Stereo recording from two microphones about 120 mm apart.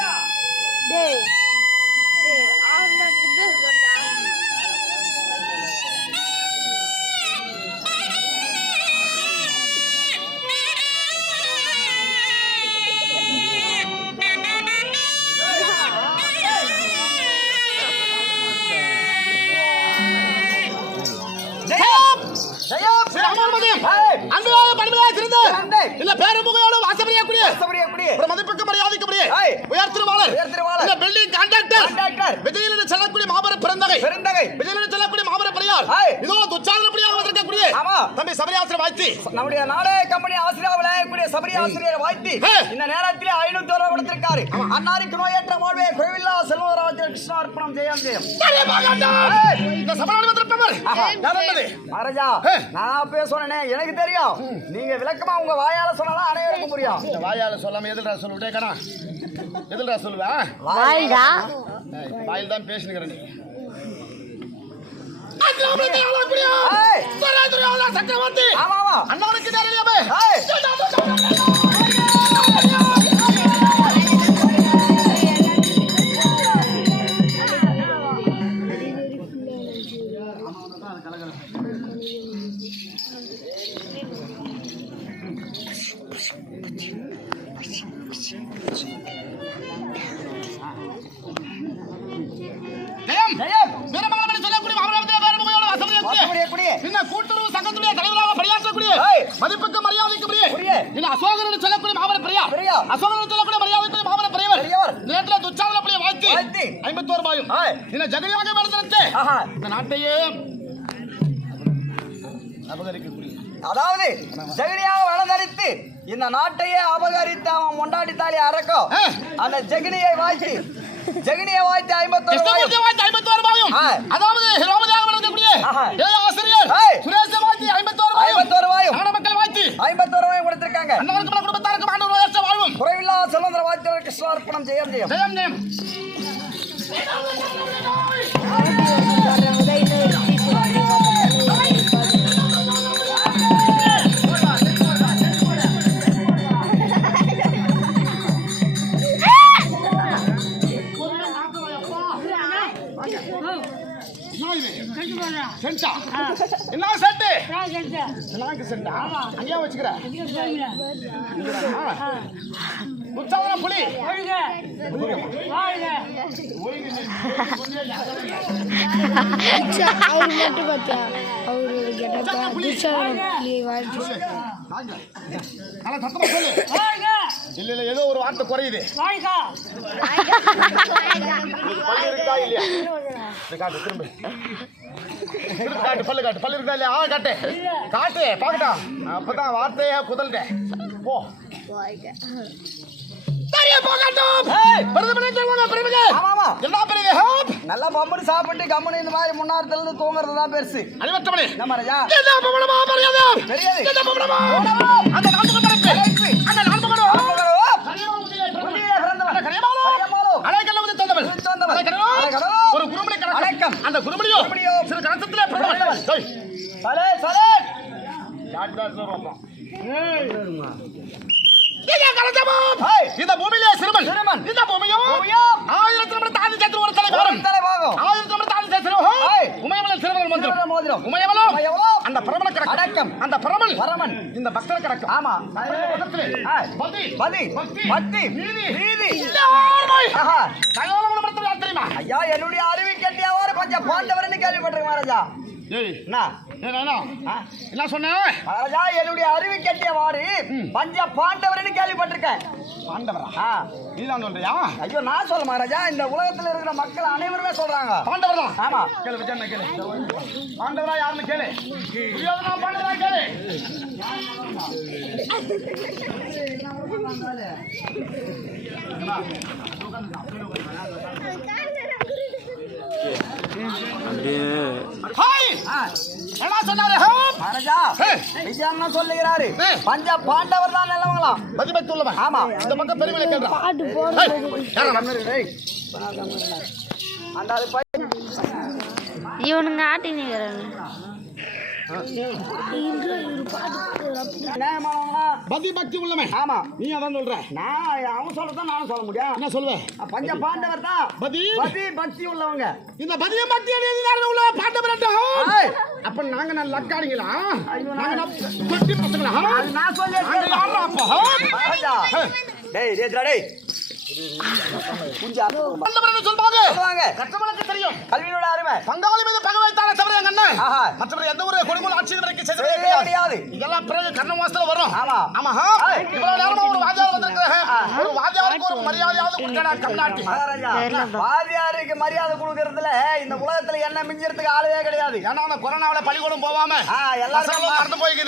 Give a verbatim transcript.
டேய் டேய் அவனுக்கு பேர் வந்தா இல்ல பேரமுகையோட வாசப்படியக்கூடிய வாசப்படியக்கூடிய ஒரு மதிப்புக்கு மரியாதைக்குரிய உயர் திருவாளர் உயர் திருவாளர் இந்த பில்டிங் கான்ட்ராக்டர் கான்ட்ராக்டர் விஜயலட்சுமி செல்லக்கூடிய மாபெரும் பிறந்தகை பிறந்தகை விஜயலட்சுமி செல்லக்கூடிய மாபெரும் பெரியார் இதோ துச்சாரனபடியாக வந்திருக்கக்கூடிய ஆமா தம்பி சபரி ஆசிரியர் வாழ்த்தி நம்முடைய நாடே கம்பெனி ஆசிரியர் விளையாடக்கூடிய சபரி ஆசிரியர் வாழ்த்தி இந்த நேரத்திலே ஐநூறு ரூபாய் கொடுத்திருக்காரு அன்னாருக்கு நோயற்ற வாழ்வே குறைவில்லா செல்வராஜ கிருஷ்ண அர்ப்பணம் ஜெயம் ஜெயம் இந்த சபரி வந்திருப்பவர் யாரது மகாராஜா நான் பேசுறேனே எனக்கு தெரியும் நீங்க விளக்கமா உங்க வாயால சொன்னாலும் அனைவருக்கும் புரியும் இந்த வாயால சொல்லாம எதுல சொல்லுட்டே கண்ணா எதுல சொல்லுவா வாயிடா வாயில் தான் பேசினுக்கற நீ அக்ரமத்தை ஆளக்கூடிய ஏய் சராஜரா சக்கரவர்த்தி ஆமா ஆமா அண்ணனுக்கு தெரியாமே ஏய் மதிப்புக்கு மரியாதைக்குரிய இந்த அசோகன் சொல்லக்கூடிய மாபெரும் பெரியார் அசோகன் சொல்லக்கூடிய மரியாதைக்குரிய மாபெரும் பெரியவர் நேற்று துச்சாரனபடியை வாழ்த்தி ஐம்பத்தி ஒரு ரூபாயும் இந்த ஜெகனியாக வளர்த்து இந்த நாட்டையே அபகரிக்கக்கூடிய அதாவது ஜெகனியாக வளர்த்தரித்து இந்த நாட்டையே அபகரித்து அவன் கொண்டாடி தாலி அறக்கும் அந்த ஜெகனியை வாழ்த்தி ஜெகனியை வாழ்த்தி ஐம்பத்தி ஐம்பத்தி ஒரு ரூபாயும் அதாவது ரோமதியாக வளர்க்கக்கூடிய ஆசிரியர் சுரேஷ் வாழ்த்தி ஐம்பத்தி ஒரு ஐம்பத்தி ஒரு ரூபாயும் மக்கள் வாழ்த்தி ஐம்பத்தி ஒரு ரூபாயும் கொடுத்திருக்காங்க அண்ணனுக்கு குடும்பத்தாருக்கு ஆண்டு வருஷம் வாழ்வும் குறைவில்லா செல்வந்தர வாழ்த்தி கிருஷ்ண அர்ப்பணம் ஜெயம் ஜெயம் ஜெயம் ஜெயம் சென்டா என்ன செட் சென்டா சென்டா அங்கேயே வச்சுக்கற முச்சாவன புலி ஓடுங்க வாங்க அவர் மட்டும் பார்த்தா அவர் கேட்டா முச்சாவன புலி வாங்க அல சத்தமா சொல்லு வாங்க இல்ல இல்ல ஏதோ ஒரு வார்த்தை குறையுது வாங்க வாங்க இருக்கா இல்லையா இருக்கா திரும்ப காட்டு பல்லு காட்டு பல்லு இருந்தா இல்லையா? காட்டு காட்டு பாக்கட்டா, அப்பதான் வார்த்தையா குதல்ட்டேன். போ நல்லா பம்பு சாப்பிட்டு கம்முனு இந்த மாதிரி முன்னாரத்துல இருந்து தூங்குறது தான் பெருசு. ஒரு குருமணி கணக்கம், அந்த குருமணியோ சில கணத்திலே இந்த பூமியிலே சிறுமன் இந்த பூமியோ ஆயிரத்தி நம்ம தாண்டி சேர்த்து ஒரு தலைவாரம் ஆயிரத்தி நம்ம தாண்டி சேர்த்து உமையமலன் சிறுவன் மந்திரம் உமையமலம் அந்த பரமன கணக்கம், அந்த பரமன் பரமன் இந்த பக்தர கணக்கம். ஆமா பதி பதி பக்தி நீதி நீதி தெரியுமா? ஐயா என்னுடைய அறிவை கேட்டியாவாரு கொஞ்சம் பாண்டவர்னு கேள்விப்பட்டிருக்கேன் மகாராஜா. என்ன சொன்ன மகாராஜா? என்னுடைய அறிவு கேட்டியவாறு பஞ்ச பாண்டவர்னு கேள்விப்பட்டிருக்கேன். பாண்டவரா? நீதான் சொல்றியா? ஐயோ நான் சொல்ல மகாராஜா, இந்த உலகத்துல இருக்கிற மக்கள் அனைவருமே சொல்றாங்க பாண்டவர் தான். ஆமா கேளு விஜயண்ணா கேளு. பாண்டவரா யாருன்னு கேளு. பாண்டவரா கேளு. என்ன சொன்னாரு மகாராஜா? விஜயண்ணா சொல்லுகிறாரு பஞ்ச பாண்டவர் தான் நல்லவங்களாம். பதிபக்தி உள்ளவன். ஆமா இந்த பக்கம் பெருமையை கேட்கிறான். இவனுங்க ஆட்டி நிக்கிறாங்க. பதிபக்தி உள்ளவன். ஆமா நீ அதான் சொல்ற. நான் அவன் சொல்றதான் நானும் சொல்ல முடியும். என்ன சொல்லுவேன்? பஞ்ச பாண்டவர் தான் பதி பதி பக்தி உள்ளவங்க. இந்த பதிய பக்தி உள்ள பாண்டவர் அப்ப நாங்க நான் லக்காடிங்களா? நான் சொல்ல டேய் டேய் டேய் தெரியும் கல்வியோட அருமை. பங்காளி மீது பகை வைத்தாலே தவிர எங்க அண்ணன் மற்றவரை எந்த ஒரு கொடுங்கோல் ஆட்சி வரைக்கும் செய்யவே கிடையாது. இதெல்லாம் பிறகு கர்ண மாசத்துல வரும். ஆமா ஆமா இவ்வளவு நேரமா ஒரு வாத்தியார் வந்திருக்கிறேன். ஒரு வாத்தியாருக்கு ஒரு மரியாதையாவது கொடுக்கடா கம்நாட்டி. வாத்தியாருக்கு மரியாதை கொடுக்கறதுல இந்த உலகத்துல என்ன மிஞ்சிறதுக்கு ஆளவே கிடையாது. ஏன்னா கொரோனாவில பள்ளிக்கூடம் போவாம எல்லாரும் மறந்து போய்க்குது.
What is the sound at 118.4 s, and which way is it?
A man's voice, 30° right (ahead or behind).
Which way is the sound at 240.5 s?
10° left (ahead or behind).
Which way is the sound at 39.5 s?
15° left (ahead or behind).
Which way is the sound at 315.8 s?
35° right (ahead or behind).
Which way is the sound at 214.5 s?
30° left (ahead or behind).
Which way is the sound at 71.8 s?
5° left (ahead or behind).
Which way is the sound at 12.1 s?
Centre (ahead or behind).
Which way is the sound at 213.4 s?
20° left (ahead or behind).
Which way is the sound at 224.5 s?
Centre (ahead or behind).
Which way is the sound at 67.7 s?
35° right (ahead or behind).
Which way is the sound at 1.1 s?
10° right (ahead or behind).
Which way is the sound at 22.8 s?
30° left (ahead or behind).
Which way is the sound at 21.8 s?
35° right (ahead or behind).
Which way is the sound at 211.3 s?
35° left (ahead or behind).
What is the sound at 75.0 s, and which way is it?
Music, centre (ahead or behind).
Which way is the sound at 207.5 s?
25° left (ahead or behind).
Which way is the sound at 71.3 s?
20° left (ahead or behind).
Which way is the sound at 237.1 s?
30° left (ahead or behind).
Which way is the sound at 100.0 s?
15° left (ahead or behind).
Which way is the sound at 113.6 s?
30° right (ahead or behind).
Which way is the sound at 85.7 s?
60° right (ahead or behind).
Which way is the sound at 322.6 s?
30° right (ahead or behind).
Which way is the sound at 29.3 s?
10° left (ahead or behind).